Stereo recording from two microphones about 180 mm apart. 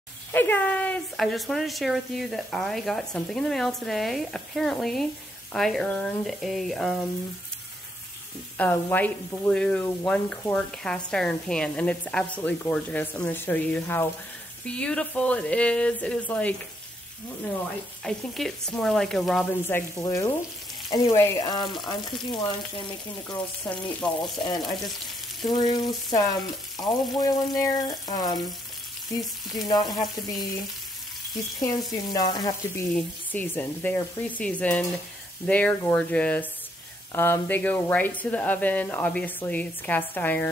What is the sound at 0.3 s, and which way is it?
A woman's voice, 10° left (ahead or behind).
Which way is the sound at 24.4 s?
25° left (ahead or behind).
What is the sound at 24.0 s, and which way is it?
Speech, 5° left (ahead or behind).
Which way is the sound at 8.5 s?
10° left (ahead or behind).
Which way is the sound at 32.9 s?
10° left (ahead or behind).